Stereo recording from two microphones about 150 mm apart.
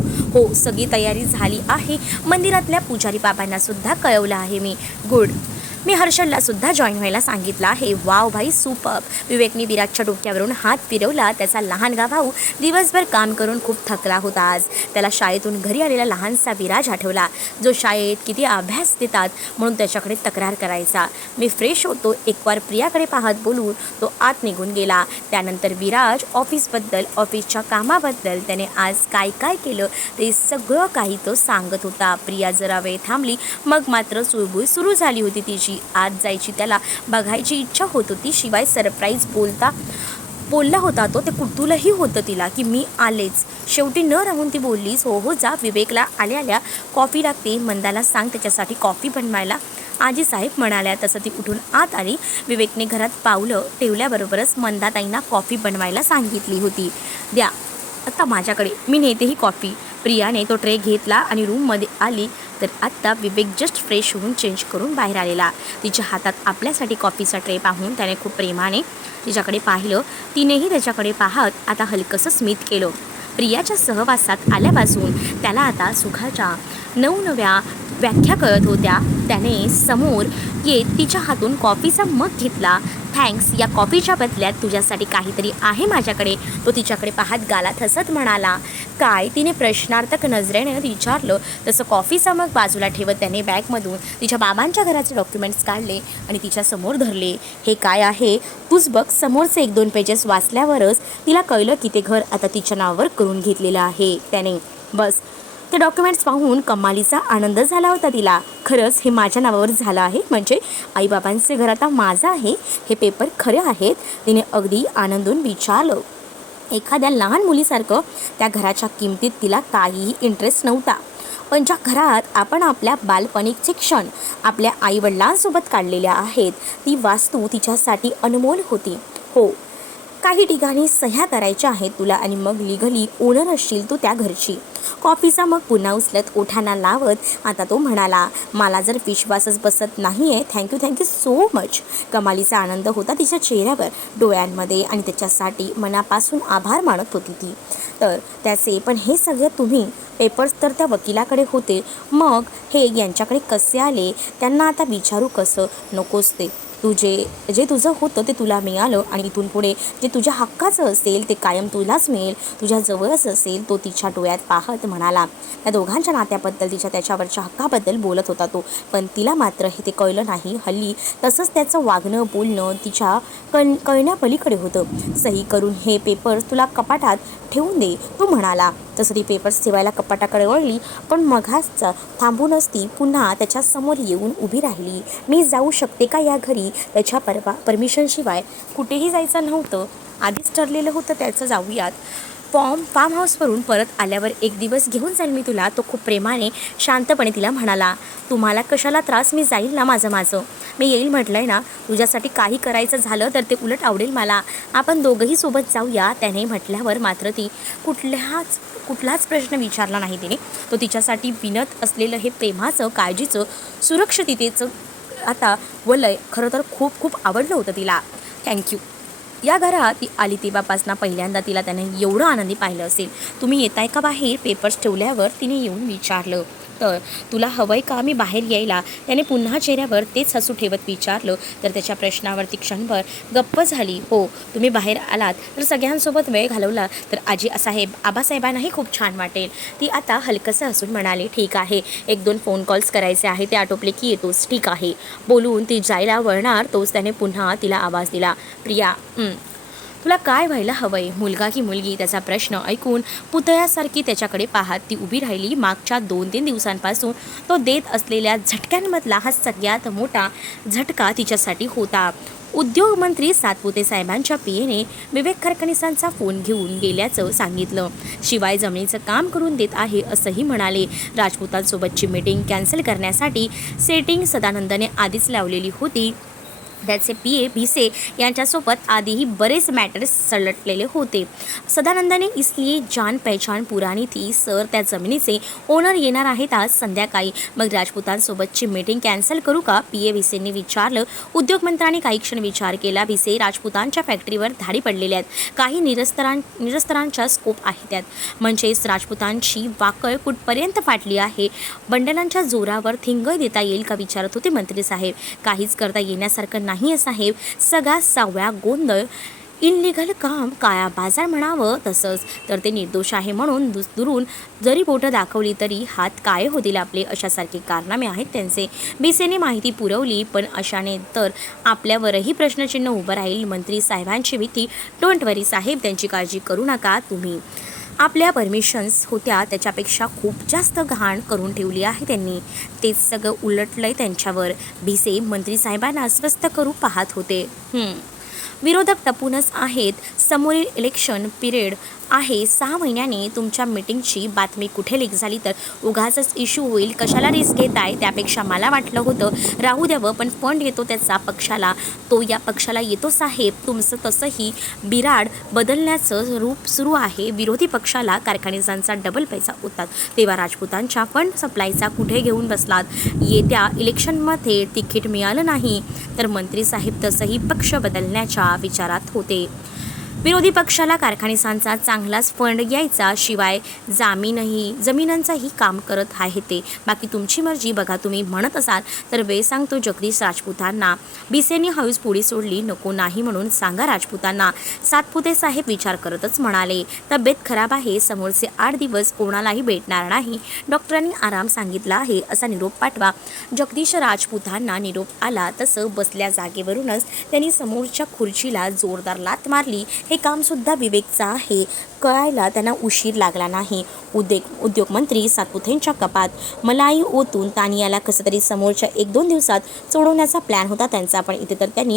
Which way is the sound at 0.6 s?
5° left (ahead or behind).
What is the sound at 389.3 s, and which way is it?
A woman's voice, centre (ahead or behind).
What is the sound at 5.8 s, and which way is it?
A woman's voice, centre (ahead or behind).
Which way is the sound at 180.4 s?
40° left (ahead or behind).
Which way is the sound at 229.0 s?
5° left (ahead or behind).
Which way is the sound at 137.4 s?
15° left (ahead or behind).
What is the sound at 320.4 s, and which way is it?
A woman's voice, 5° left (ahead or behind).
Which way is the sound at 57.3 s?
5° left (ahead or behind).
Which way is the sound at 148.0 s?
15° left (ahead or behind).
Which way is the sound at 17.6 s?
Centre (ahead or behind).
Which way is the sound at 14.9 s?
10° left (ahead or behind).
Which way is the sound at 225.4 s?
10° left (ahead or behind).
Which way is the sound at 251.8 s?
5° left (ahead or behind).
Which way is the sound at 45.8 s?
5° left (ahead or behind).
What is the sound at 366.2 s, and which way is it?
A woman's voice, centre (ahead or behind).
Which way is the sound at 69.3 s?
Centre (ahead or behind).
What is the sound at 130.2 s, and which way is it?
A woman's voice, 15° left (ahead or behind).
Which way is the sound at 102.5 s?
45° right (ahead or behind).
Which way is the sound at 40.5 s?
5° left (ahead or behind).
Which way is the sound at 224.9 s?
30° left (ahead or behind).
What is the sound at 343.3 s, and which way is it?
Speech, 5° left (ahead or behind).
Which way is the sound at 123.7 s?
Centre (ahead or behind).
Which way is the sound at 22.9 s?
10° left (ahead or behind).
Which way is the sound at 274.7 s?
5° left (ahead or behind).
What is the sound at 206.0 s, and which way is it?
A woman's voice, 10° left (ahead or behind).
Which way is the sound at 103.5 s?
15° left (ahead or behind).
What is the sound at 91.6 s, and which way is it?
A woman's voice, 5° left (ahead or behind).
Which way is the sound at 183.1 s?
15° left (ahead or behind).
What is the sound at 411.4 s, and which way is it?
Speech, 10° left (ahead or behind).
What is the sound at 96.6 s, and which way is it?
A woman's voice, 5° left (ahead or behind).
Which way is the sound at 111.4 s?
10° left (ahead or behind).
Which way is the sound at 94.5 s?
20° left (ahead or behind).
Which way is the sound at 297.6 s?
5° left (ahead or behind).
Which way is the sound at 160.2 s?
10° left (ahead or behind).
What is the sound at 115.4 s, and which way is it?
A woman's voice, 5° left (ahead or behind).